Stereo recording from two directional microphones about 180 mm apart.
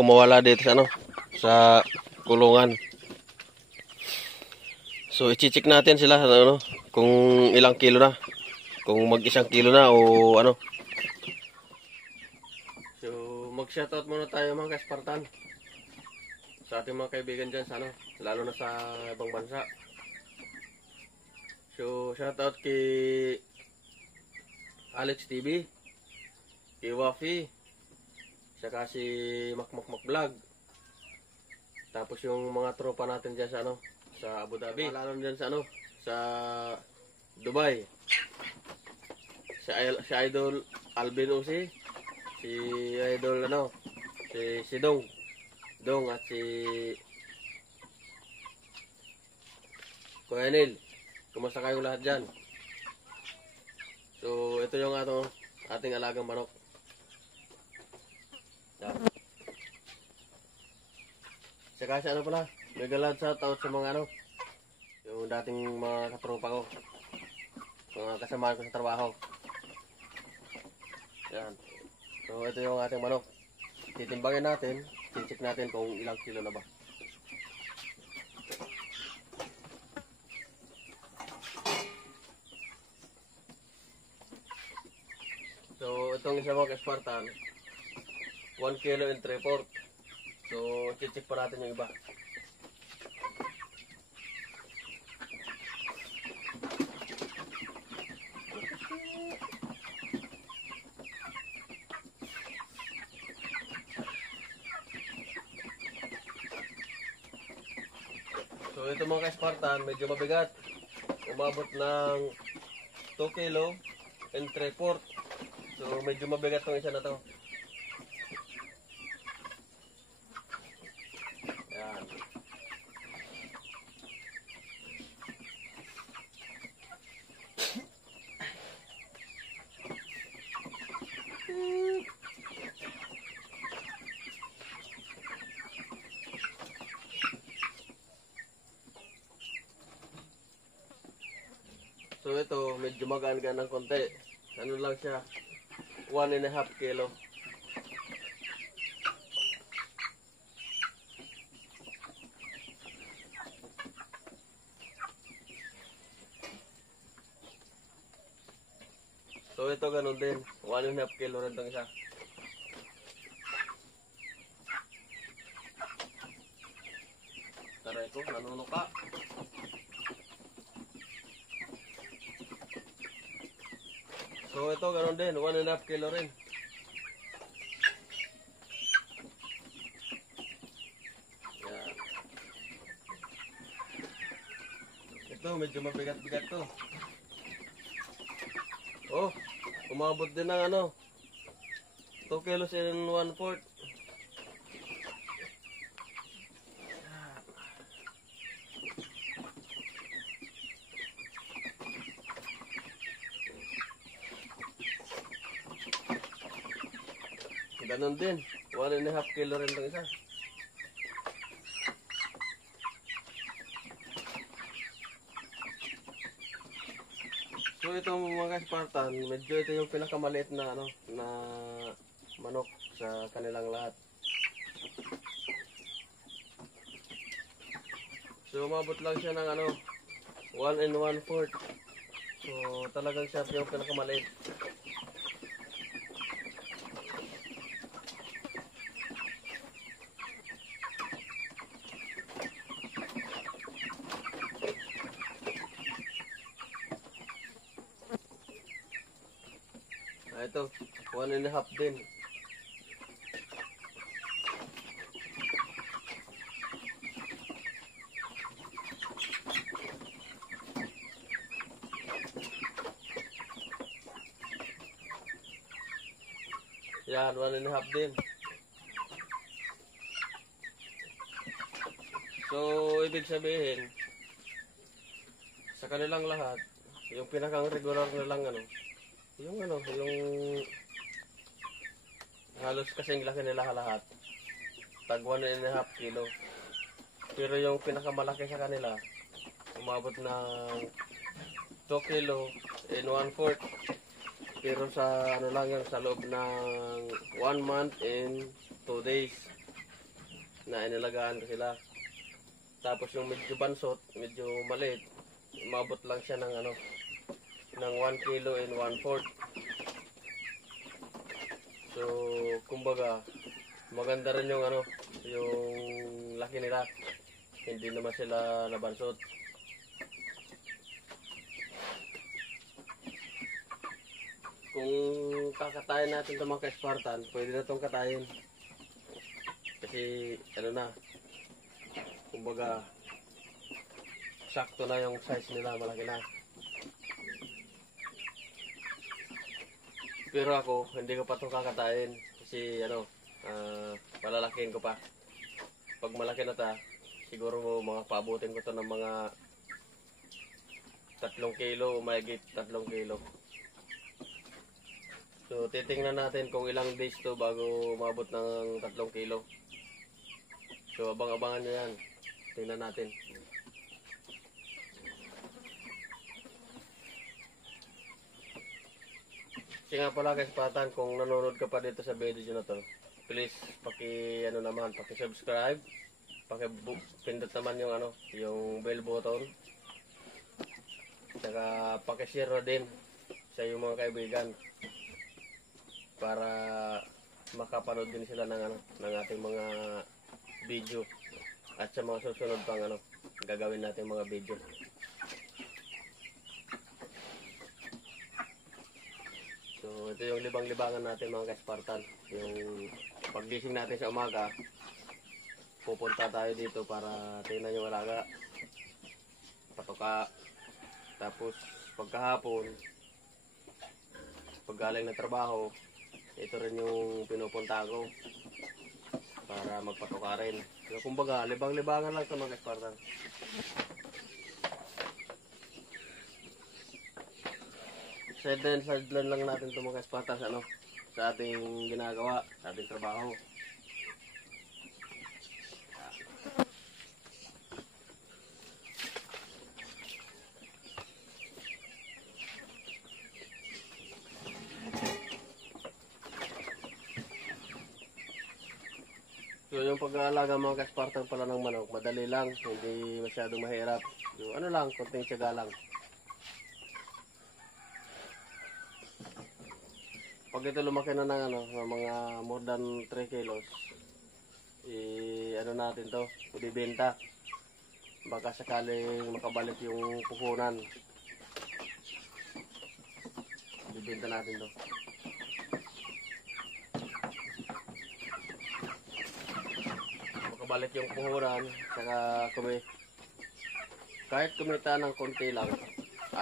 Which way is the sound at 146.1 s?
10° right (ahead or behind).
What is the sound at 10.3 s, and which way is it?
Chicken, 10° left (ahead or behind).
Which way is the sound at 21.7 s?
10° right (ahead or behind).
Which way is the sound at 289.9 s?
10° right (ahead or behind).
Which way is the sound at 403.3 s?
10° right (ahead or behind).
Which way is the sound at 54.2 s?
10° right (ahead or behind).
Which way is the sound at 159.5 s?
5° right (ahead or behind).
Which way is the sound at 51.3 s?
10° right (ahead or behind).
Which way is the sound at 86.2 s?
10° right (ahead or behind).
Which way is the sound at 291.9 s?
10° right (ahead or behind).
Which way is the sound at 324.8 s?
5° left (ahead or behind).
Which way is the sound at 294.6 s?
10° right (ahead or behind).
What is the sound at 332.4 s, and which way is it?
Speech, 10° right (ahead or behind).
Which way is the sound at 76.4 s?
20° right (ahead or behind).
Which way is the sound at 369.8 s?
10° right (ahead or behind).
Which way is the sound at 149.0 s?
Centre (ahead or behind).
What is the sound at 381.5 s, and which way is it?
Speech, 10° right (ahead or behind).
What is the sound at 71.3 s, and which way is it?
Chicken, 10° right (ahead or behind).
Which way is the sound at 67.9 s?
10° right (ahead or behind).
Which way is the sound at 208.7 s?
10° right (ahead or behind).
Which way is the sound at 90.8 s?
10° right (ahead or behind).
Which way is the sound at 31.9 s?
10° right (ahead or behind).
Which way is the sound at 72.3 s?
15° right (ahead or behind).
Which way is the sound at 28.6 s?
10° right (ahead or behind).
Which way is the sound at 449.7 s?
5° right (ahead or behind).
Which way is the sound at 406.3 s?
10° right (ahead or behind).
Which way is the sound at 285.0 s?
15° right (ahead or behind).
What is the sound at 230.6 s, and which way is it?
Speech, 10° right (ahead or behind).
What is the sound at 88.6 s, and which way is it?
Speech, 10° right (ahead or behind).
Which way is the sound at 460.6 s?
10° right (ahead or behind).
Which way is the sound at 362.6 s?
10° right (ahead or behind).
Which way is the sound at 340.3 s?
5° right (ahead or behind).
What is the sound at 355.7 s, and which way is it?
Speech, 10° right (ahead or behind).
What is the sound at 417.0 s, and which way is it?
Chicken, 10° right (ahead or behind).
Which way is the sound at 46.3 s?
10° right (ahead or behind).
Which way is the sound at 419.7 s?
10° right (ahead or behind).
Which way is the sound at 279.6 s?
10° right (ahead or behind).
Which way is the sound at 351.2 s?
10° right (ahead or behind).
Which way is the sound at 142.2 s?
10° right (ahead or behind).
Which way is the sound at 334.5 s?
15° right (ahead or behind).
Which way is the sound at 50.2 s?
10° right (ahead or behind).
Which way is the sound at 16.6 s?
10° right (ahead or behind).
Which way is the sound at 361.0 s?
10° right (ahead or behind).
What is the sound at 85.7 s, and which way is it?
Chicken, 10° right (ahead or behind).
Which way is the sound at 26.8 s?
10° right (ahead or behind).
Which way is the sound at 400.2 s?
10° right (ahead or behind).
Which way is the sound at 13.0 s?
10° right (ahead or behind).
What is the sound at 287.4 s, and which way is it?
Speech, 10° right (ahead or behind).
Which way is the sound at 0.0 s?
Centre (ahead or behind).